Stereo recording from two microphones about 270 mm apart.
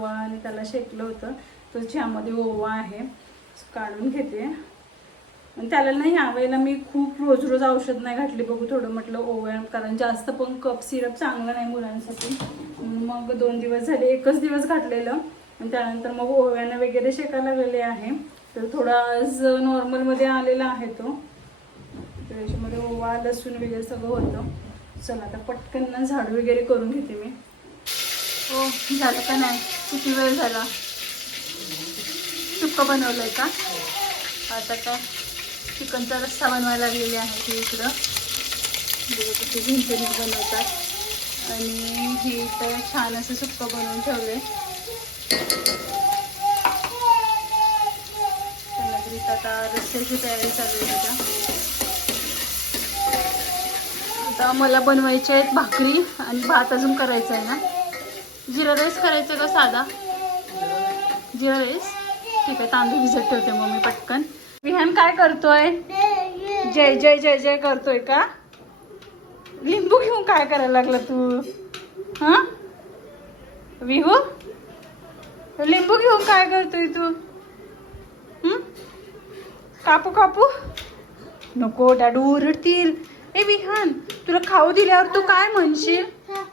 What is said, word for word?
आणि त्याला शेकलं होतं, तर ह्यामध्ये ओवा आहे, काढून घेते. आणि त्याला नाही यावेळेला मी खूप रोज रोज औषध नाही घातली, बघू थोडं म्हटलं ओवा, कारण जास्त पण कप सिरप चांगलं नाही मुलांसाठी. मग दोन दिवस झाले, एकच दिवस घातलेलं आणि त्यानंतर मग ओव्यानं वगैरे शेकायला लागलेले आहे. तर थोडा आज नॉर्मलमध्ये आलेला आहे तो, त्याच्यामध्ये ओवा लसूण वगैरे सगळं होतं. चला आता पटकन झाडू वगैरे करून घेते मी. हो झालं का नाही, किती वेळ झाला. सुक्का बनवलं आहे का. आता काय चिकनचा रस्सा बनवायला लागलेली आहे ती इकडं, कसे झणझणीत बनवतात. आणि हे तर छान असं सुक्का बनवून ठेवलं आहे. आता रस्स्याची तयारी चालू आहे त्याच्या. आता मला बनवायचे आहेत भाकरी आणि भात अजून करायचा आहे ना. जिरा राईस करायचं का साधा. जिरा राईस ठीक आहे, तांदूळ भिजत ठेवते मग मी पटकन. विहान काय करतोय, जय जय जय जय करतोय का. लिंबू घेऊन काय करायला लागला तू. हा विहू, लिंबू घेऊन काय करतोय तू. हम्म कापू कापू नको, डॅडू ओरडतील. ए विहान, तुला खाऊ दिल्यावर तू काय म्हणशील.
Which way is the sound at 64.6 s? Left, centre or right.
Centre.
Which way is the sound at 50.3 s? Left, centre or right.
Centre.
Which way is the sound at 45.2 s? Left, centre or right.
Centre.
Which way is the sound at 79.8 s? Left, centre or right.
Centre.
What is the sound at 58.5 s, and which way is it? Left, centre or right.
A woman's voice, centre.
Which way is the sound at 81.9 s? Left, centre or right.
Centre.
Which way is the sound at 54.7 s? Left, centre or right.
Centre.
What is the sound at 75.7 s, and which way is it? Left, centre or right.
A woman's voice, centre.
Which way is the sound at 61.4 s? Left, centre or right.
Centre.